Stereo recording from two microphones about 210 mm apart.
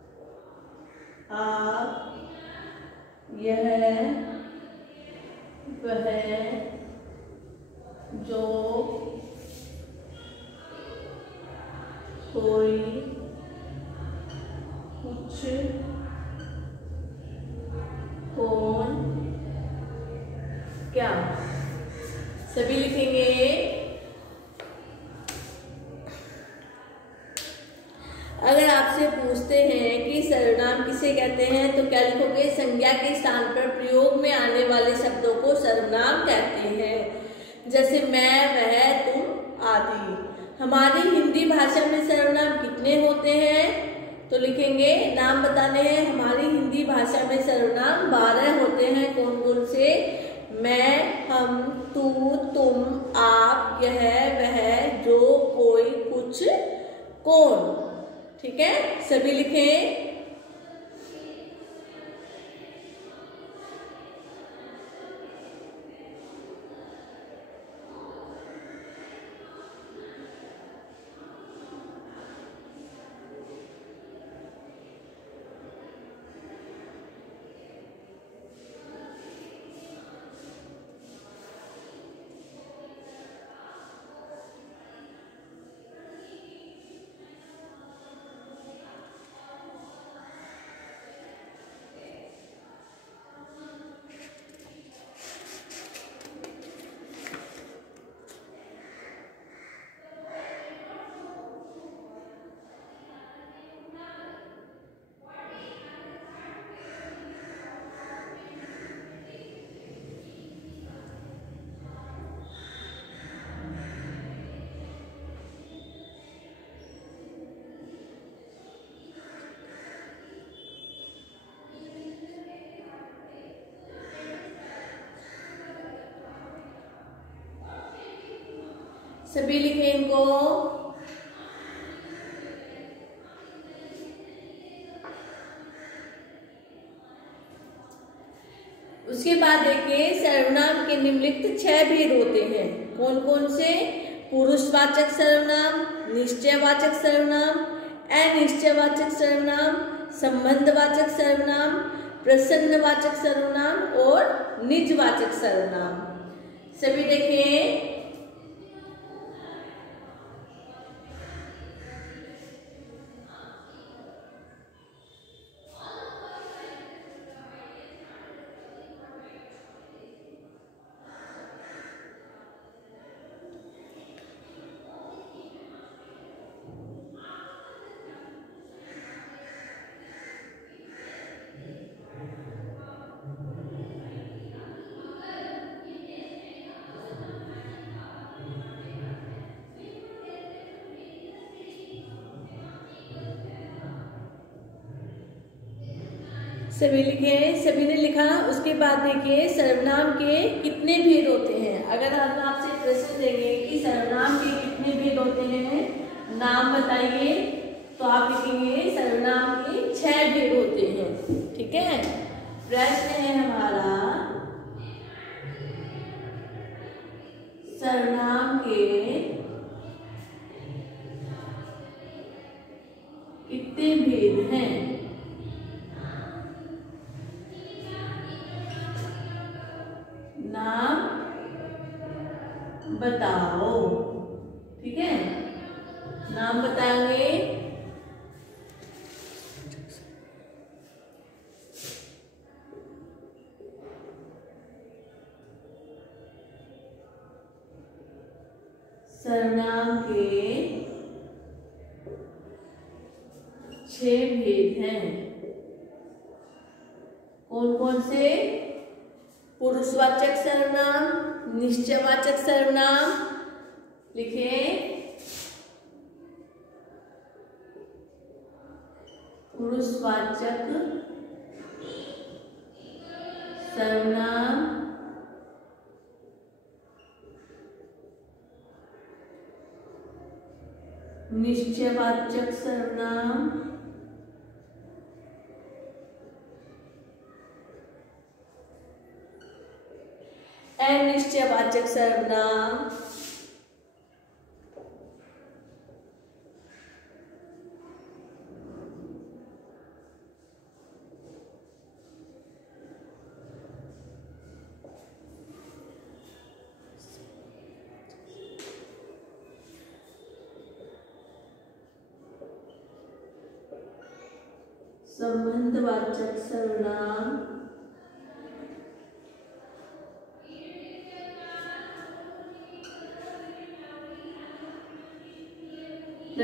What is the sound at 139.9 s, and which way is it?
A woman's voice, 45° left (ahead or behind).